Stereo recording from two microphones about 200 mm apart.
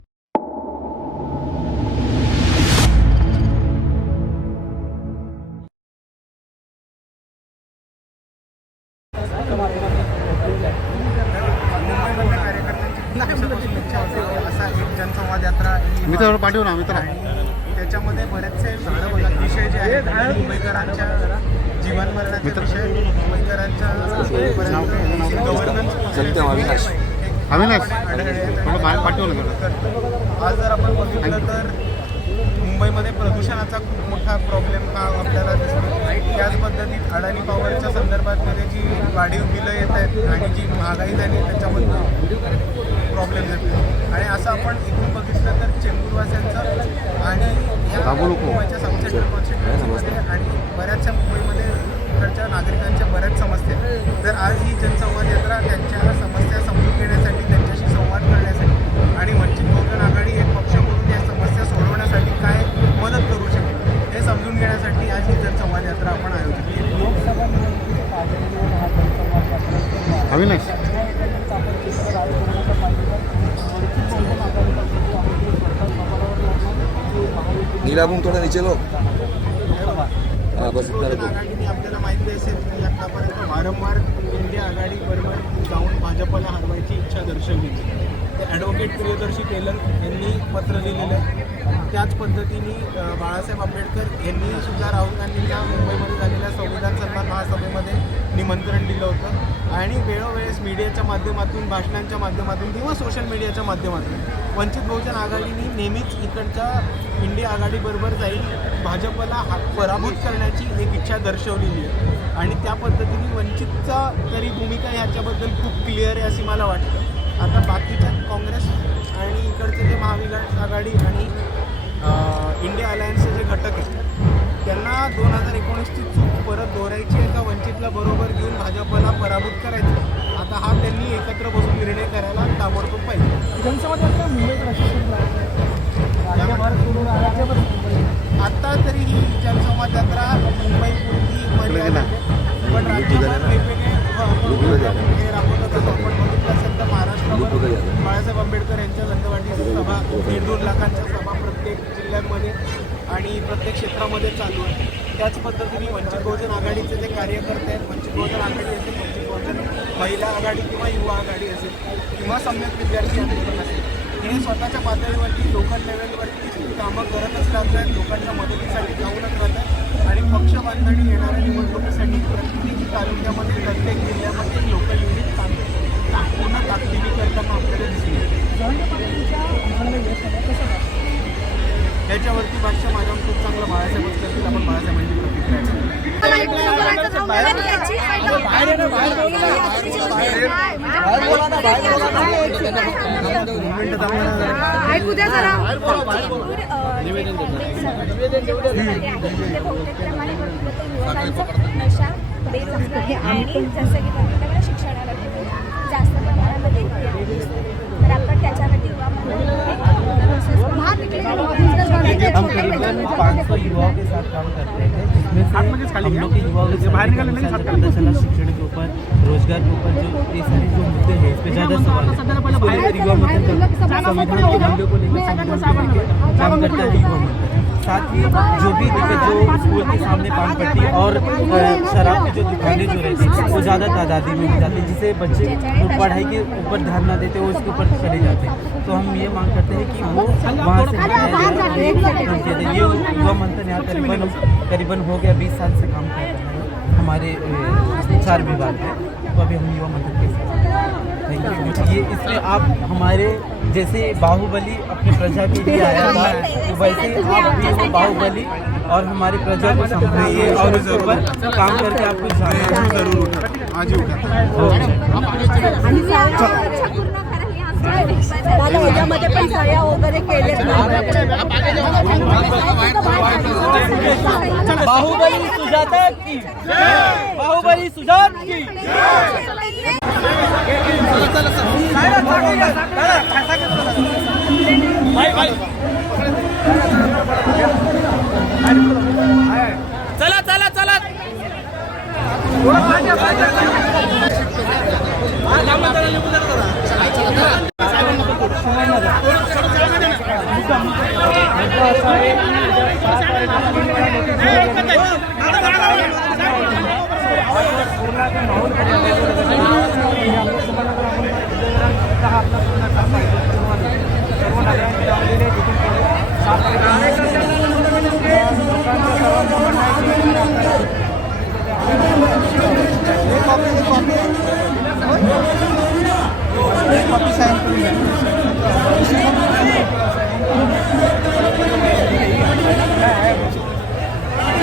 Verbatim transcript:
असा एक जनसंवाद यात्रा मित्र पाठवू ना मित्र त्याच्यामध्ये बरेचसे विषय जे आहेत मुंबईकरांच्या जीवनमरणाचे विषय मुंबईकरांच्या गव्हर्नन्स आज जर आपण बघितलं तर मुंबईमध्ये प्रदूषणाचा खूप मोठा प्रॉब्लेम हा आपल्याला दिसतो. त्याच पद्धतीत अडाणी पॉवरच्या संदर्भातमध्ये जी वाढीव बिलं येत आहेत आणि जी महागाई झाली त्याच्यामध्ये प्रॉब्लेम येतो. आणि असं आपण इथून बघितलं तर चेंबूरवासियांचं आणि मुंबईच्या साऊथ सेंट्रल कॉन्स्टिट्युएन्सीमध्ये आणि बऱ्याचशा मुंबईमध्ये इकडच्या नागरिकांच्या बऱ्याच समस्या आहेत. तर आज ही जनसंवाद यात्रा त्यांच्या समस्या समजून घेण्यासाठी त्यांच्याशी संवाद करण्यासाठी आणि वंचित बहुजन आघाडी एक पक्ष म्हणून या समस्या सोडवण्यासाठी काय मदत करू शकेल हे समजून घेण्यासाठी आज ही जनसंवाद यात्रा आपण आयोजित केली. लोकसभा अविनाश नीलाबून थोडा नीचे लो. आघाडीने आपल्याला माहिती असेल की आतापर्यंत वारंवार इंडिया आघाडी बरोबर जाऊन भाजपला हरवायची इच्छा दर्शवली. ते ॲडव्होकेट प्रियदर्शी तेलंग यांनी पत्र लिहिलेलं आहे. त्याच पद्धतीने बाळासाहेब आंबेडकर यांनी सुद्धा राहुल गांधींना मुंबईमध्ये झालेल्या संविधान सन्मान महासभेमध्ये निमंत्रण दिलं होतं आणि वेळोवेळेस मीडियाच्या माध्यमातून भाषणांच्या माध्यमातून किंवा सोशल मीडियाच्या माध्यमातून वंचित बहुजन आघाडीने नेहमीच इकडच्या इंडिया आघाडीबरोबर जाईल भाजपला पराभूत करण्याची एक इच्छा दर्शवलेली आहे. आणि त्या पद्धतीने वंचितचा तरी भूमिका ह्याच्याबद्दल खूप क्लिअर आहे अशी मला वाटतं. आता बाकीच्या काँग्रेस आणि इकडचे जे महाविकास आघाडी आणि इंडिया अलायन्सचे जे घटक आहेत त्यांना दोन हजार एकोणीसची चूक परत दोहरायची आहे का वंचितला बरोबर घेऊन भाजपला पराभूत करायचं. आता हा त्यांनी एकत्र बसून निर्णय करायला ताबडतोब पाहिजे. जनसंवाद आता तरी ही जनसंवाद यात्रा मुंबईपूर्वी मर्यादित पण राज्यभर वेगवेगळे राबवतात. असं आपण बघितलं असेल तर महाराष्ट्रावर बाळासाहेब आंबेडकर यांच्या दंतवाढीची सभा दीड दोन लाखांच्या सभा प्रत्येक जिल्ह्यांमध्ये आणि प्रत्येक क्षेत्रामध्ये चालू आहे. त्याच पद्धतीने वंचित बहुजन आघाडीचे जे कार्यकर्ते आहेत वंचित बहुजन आघाडी असेल वंचित बहुजन महिला आघाडी किंवा युवा आघाडी असेल किंवा सम्यक विद्यार्थी आंदोलन असेल हे स्वतःच्या पातळीवरती लोकल लेवलवरती कामं करत असतात. लोकांच्या मदतीसाठी आणि पक्ष बांधणी येणाऱ्या निवडणुकीसाठी प्रत्येक तालुक्यामध्ये प्रत्येक जिल्ह्यामध्ये लोकल युनिट काम पूर्ण ताकदीने करताना आपल्याला दिसले. याच्यावरती भाष्य माझ्या खूप चांगलं बाळासाहेब करतील. आपण बाळासाहेबांची प्रतिक्रिया ऐकू द्या जरा. नशा आणि जसं की शिक्षणावरती जास्त प्रमाणामध्ये तर आपण त्याच्यावरती युवा पाँच सौ युवाओं के साथ काम करते हैं, जिसमें से हम लोग के युवाओं के बाहर निकालने पता चला शिक्षण के ऊपर, रोजगार के ऊपर जो ये सारे जो मुद्दे हैं इस पर ज़्यादा सवाल है. युवा मंथन संविधान के मूल्यों को लेकर संविधान को लेकर काम करता है युवा मंथन. साथ ही जो भी दिक्कत जो स्कूल के सामने पान पट्टी और शराब की जो दुकानें जो रहती हैं वो ज़्यादा तादादी में हो जाती है, जिससे बच्चे पढ़ाई के ऊपर ध्यान ना देते वो इसके ऊपर चले जाते हैं. तो हम ये मांग करते हैं कि वो वहाँ से ये युवा मंथन यहाँ करीबन करीबन हो गया बीस साल से काम कर रहे हैं हमारे चार विभाग में. तो अभी हम युवा मंथन के साथ ये इसमें आप हमारे जैसे बाहुबली अपनी प्रजा के लिए आया था तो वैसे आप भी बाहुबली और हमारी प्रजा को संभालिए और उसके ऊपर काम करके आपको जाना जरूर आज दादा याच्यामध्ये पण सह्या वगैरे केलेत ना. बाहुबली सुजाता की बाहुबली सुजात की भाई भाई चला चला चला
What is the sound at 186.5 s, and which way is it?
Speech, 25° right (ahead or behind).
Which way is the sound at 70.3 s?
20° left (ahead or behind).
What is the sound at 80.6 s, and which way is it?
Speech, 20° right (ahead or behind).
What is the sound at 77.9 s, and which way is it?
Speech, 20° right (ahead or behind).